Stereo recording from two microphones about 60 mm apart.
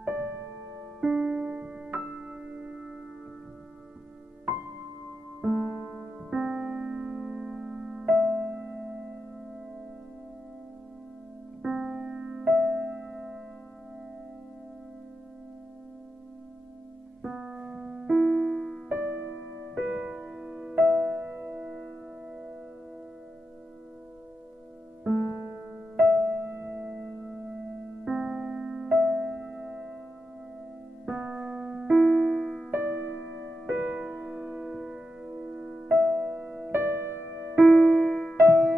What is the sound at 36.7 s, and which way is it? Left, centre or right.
Music, right.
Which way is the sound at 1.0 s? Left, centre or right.
Centre.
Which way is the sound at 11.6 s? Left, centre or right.
Centre.